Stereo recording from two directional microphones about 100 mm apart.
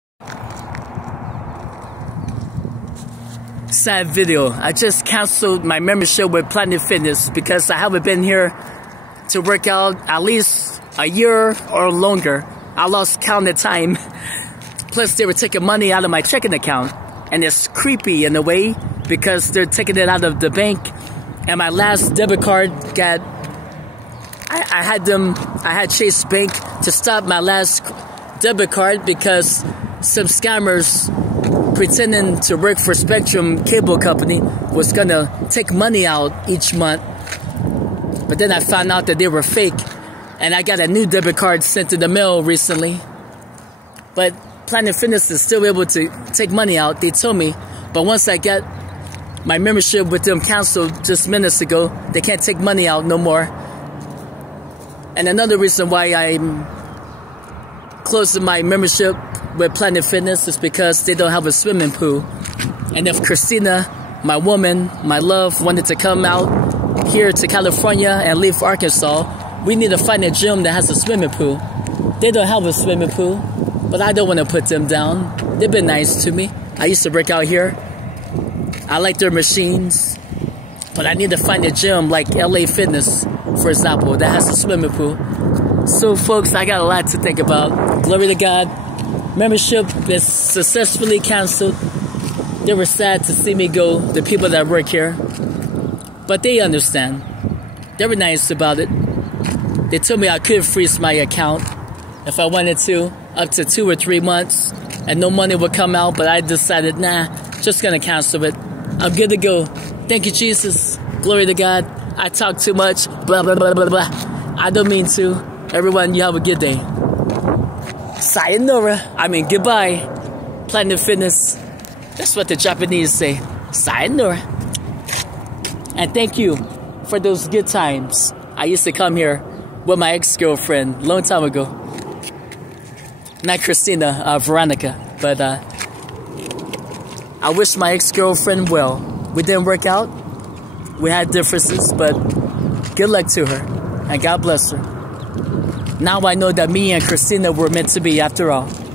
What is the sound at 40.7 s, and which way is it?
Speech, 30° left (ahead or behind).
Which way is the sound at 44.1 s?
30° left (ahead or behind).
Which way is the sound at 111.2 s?
70° left (ahead or behind).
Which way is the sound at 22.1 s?
65° left (ahead or behind).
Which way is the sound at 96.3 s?
60° left (ahead or behind).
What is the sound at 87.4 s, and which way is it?
Speech, 65° left (ahead or behind).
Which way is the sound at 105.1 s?
65° left (ahead or behind).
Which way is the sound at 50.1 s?
30° left (ahead or behind).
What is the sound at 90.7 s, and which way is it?
Speech, 65° left (ahead or behind).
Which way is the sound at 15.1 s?
45° left (ahead or behind).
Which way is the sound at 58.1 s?
40° left (ahead or behind).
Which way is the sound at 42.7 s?
50° left (ahead or behind).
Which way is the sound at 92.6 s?
65° left (ahead or behind).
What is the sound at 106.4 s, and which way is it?
Speech, 60° left (ahead or behind).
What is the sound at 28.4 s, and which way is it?
Speech, 50° left (ahead or behind).